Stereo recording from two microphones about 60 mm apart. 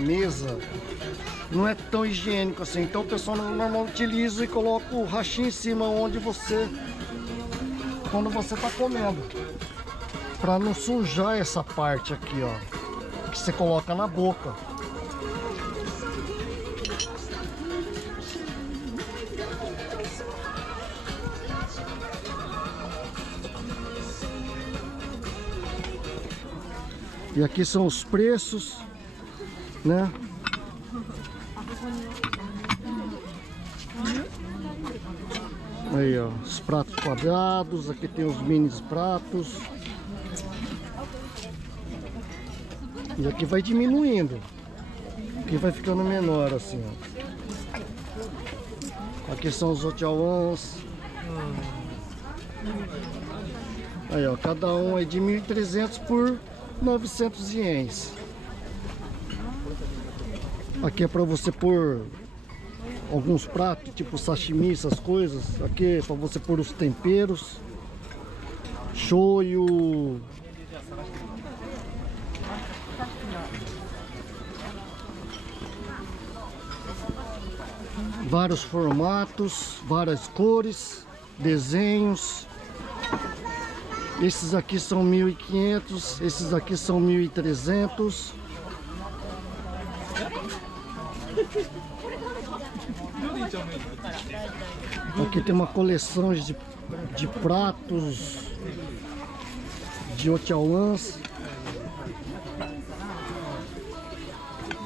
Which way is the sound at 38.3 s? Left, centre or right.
Left.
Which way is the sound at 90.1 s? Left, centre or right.
Centre.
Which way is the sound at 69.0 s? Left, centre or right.
Left.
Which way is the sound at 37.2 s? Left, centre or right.
Left.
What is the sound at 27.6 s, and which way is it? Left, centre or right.
Speech, left.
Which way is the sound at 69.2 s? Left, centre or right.
Left.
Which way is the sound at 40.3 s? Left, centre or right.
Centre.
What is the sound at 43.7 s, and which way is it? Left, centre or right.
Speech, left.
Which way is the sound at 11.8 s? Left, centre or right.
Centre.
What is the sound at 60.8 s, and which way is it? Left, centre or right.
Speech, left.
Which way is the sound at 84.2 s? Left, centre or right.
Left.